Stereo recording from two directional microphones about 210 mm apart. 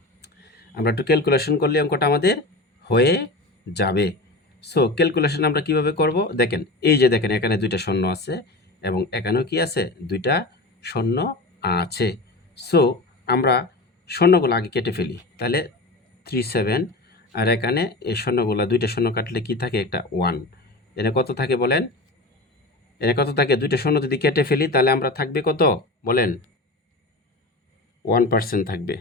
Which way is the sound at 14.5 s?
50° left (ahead or behind).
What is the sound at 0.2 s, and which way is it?
Speech, 50° left (ahead or behind).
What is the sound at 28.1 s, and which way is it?
Speech, 45° left (ahead or behind).